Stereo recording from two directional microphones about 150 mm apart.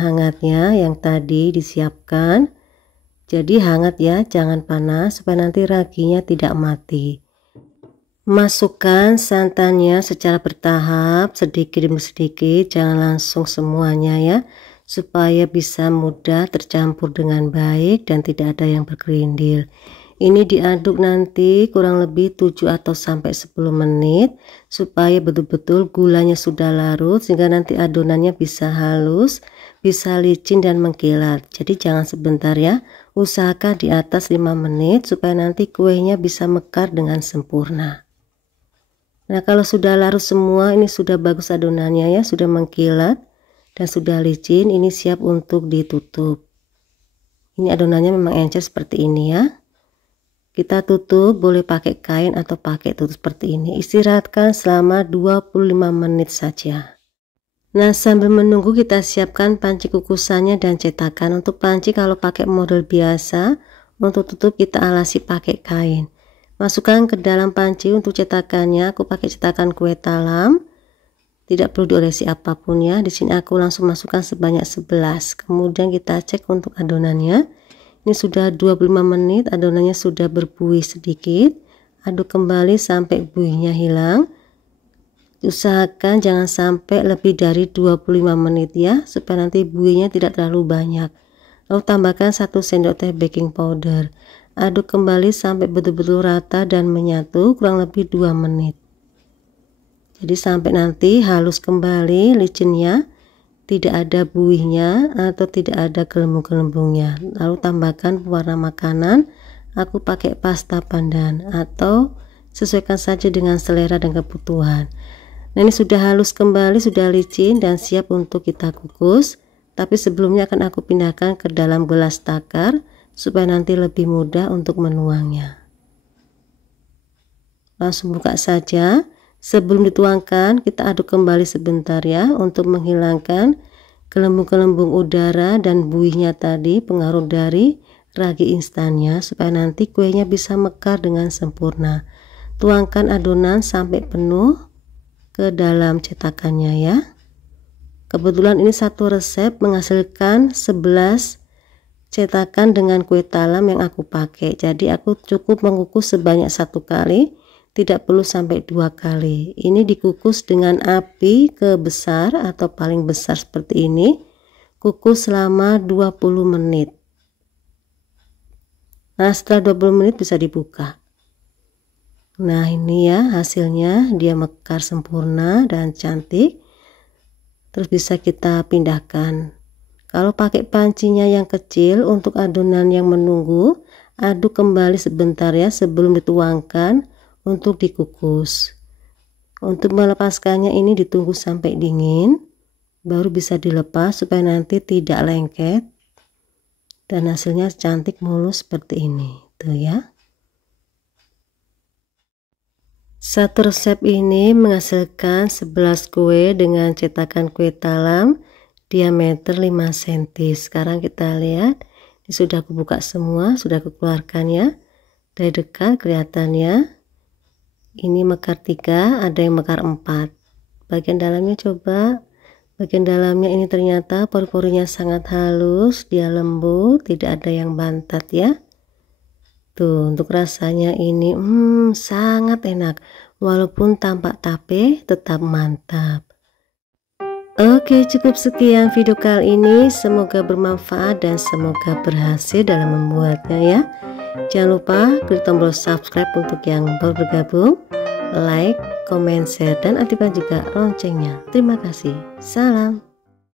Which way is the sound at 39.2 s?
30° left (ahead or behind).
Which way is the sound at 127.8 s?
30° left (ahead or behind).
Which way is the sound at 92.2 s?
30° left (ahead or behind).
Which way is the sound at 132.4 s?
15° left (ahead or behind).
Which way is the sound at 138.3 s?
30° left (ahead or behind).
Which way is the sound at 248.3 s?
30° left (ahead or behind).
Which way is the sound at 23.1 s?
30° left (ahead or behind).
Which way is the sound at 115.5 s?
25° left (ahead or behind).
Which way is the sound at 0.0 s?
30° left (ahead or behind).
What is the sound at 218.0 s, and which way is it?
Speech, 30° left (ahead or behind).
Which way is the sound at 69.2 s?
30° left (ahead or behind).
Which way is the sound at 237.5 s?
35° left (ahead or behind).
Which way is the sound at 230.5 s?
30° left (ahead or behind).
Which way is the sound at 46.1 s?
30° left (ahead or behind).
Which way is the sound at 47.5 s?
30° left (ahead or behind).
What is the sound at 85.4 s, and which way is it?
Speech, 25° left (ahead or behind).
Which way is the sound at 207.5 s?
30° left (ahead or behind).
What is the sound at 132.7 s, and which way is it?
Speech, 30° left (ahead or behind).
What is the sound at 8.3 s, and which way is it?
Speech, 30° left (ahead or behind).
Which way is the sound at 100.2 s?
30° left (ahead or behind).